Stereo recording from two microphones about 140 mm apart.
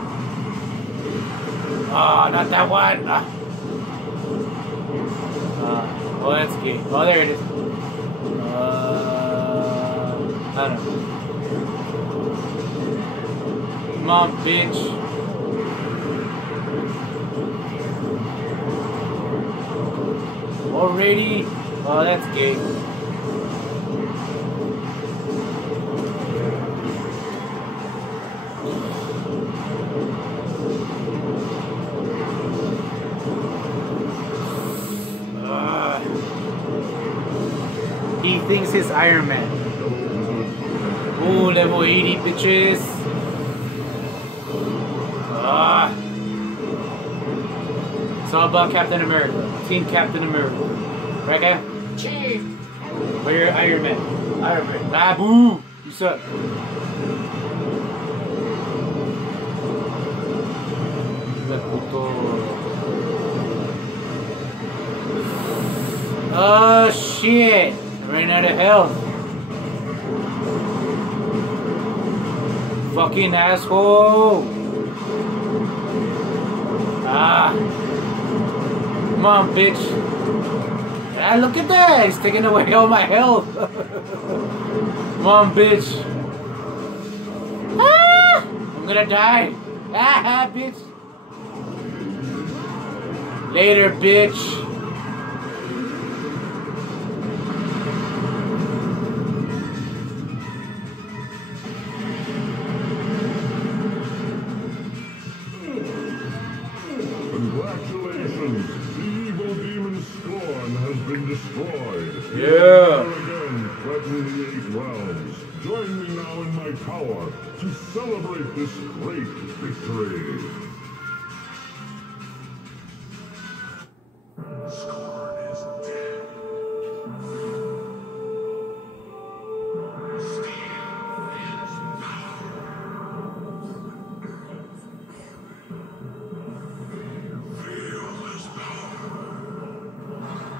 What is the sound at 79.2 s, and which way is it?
Speech, 40° right (ahead or behind).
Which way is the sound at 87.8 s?
40° right (ahead or behind).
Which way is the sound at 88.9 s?
35° right (ahead or behind).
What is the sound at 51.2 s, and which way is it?
A man's voice, 40° right (ahead or behind).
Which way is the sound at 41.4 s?
40° right (ahead or behind).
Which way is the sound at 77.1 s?
40° right (ahead or behind).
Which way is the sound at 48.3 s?
40° right (ahead or behind).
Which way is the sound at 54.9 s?
40° right (ahead or behind).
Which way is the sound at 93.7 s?
40° right (ahead or behind).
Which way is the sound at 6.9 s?
35° right (ahead or behind).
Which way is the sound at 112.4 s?
35° right (ahead or behind).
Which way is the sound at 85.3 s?
40° right (ahead or behind).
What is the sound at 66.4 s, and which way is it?
Speech, 40° right (ahead or behind).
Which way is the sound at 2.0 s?
35° right (ahead or behind).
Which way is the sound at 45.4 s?
40° right (ahead or behind).